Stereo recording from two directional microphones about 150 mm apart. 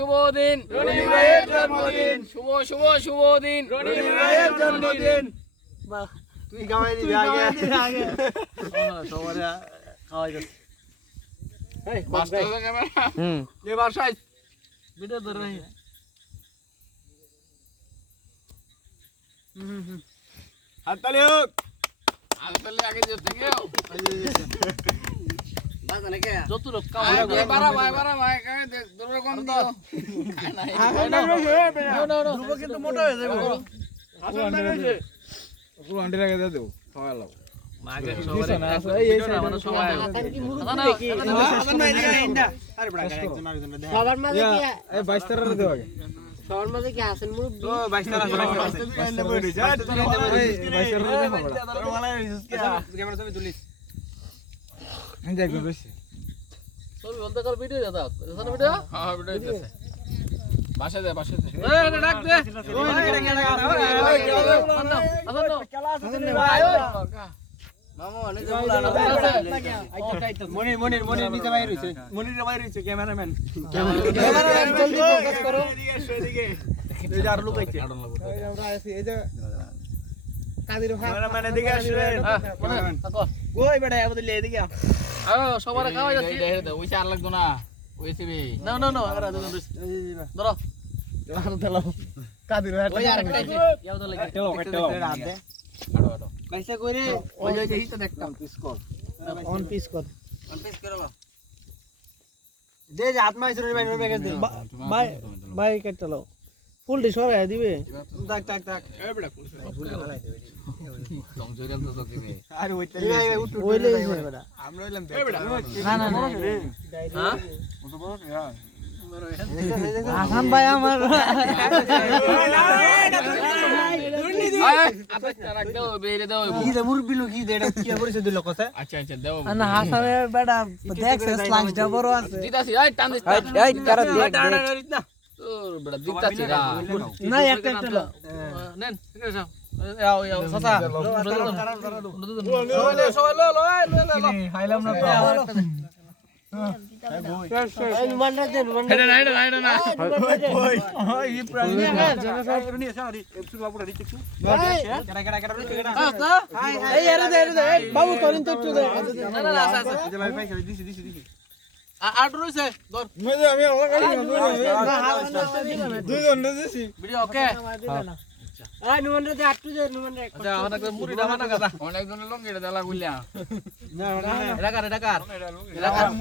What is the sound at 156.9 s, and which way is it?
Speech, 90° right.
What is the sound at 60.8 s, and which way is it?
Speech, 35° left (ahead or behind).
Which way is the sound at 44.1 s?
60° right (ahead or behind).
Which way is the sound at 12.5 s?
90° left.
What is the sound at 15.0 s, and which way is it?
Speech, 35° left (ahead or behind).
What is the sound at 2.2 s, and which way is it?
Speech, 90° left.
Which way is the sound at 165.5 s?
40° right (ahead or behind).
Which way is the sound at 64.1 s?
90° left.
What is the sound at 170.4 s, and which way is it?
Speech, 5° left (ahead or behind).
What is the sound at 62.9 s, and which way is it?
Speech, 20° right (ahead or behind).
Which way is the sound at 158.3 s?
40° right (ahead or behind).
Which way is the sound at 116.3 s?
10° left (ahead or behind).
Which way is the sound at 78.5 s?
90° right.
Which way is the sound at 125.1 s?
90° right.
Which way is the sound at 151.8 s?
80° right.